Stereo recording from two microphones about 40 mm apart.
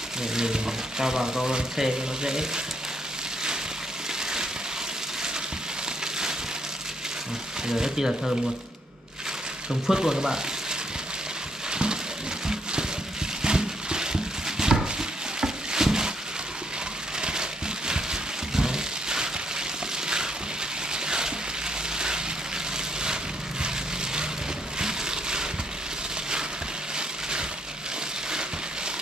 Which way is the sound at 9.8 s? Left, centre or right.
Centre.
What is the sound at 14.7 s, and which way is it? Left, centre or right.
Stir, centre.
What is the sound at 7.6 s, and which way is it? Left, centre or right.
Speech, centre.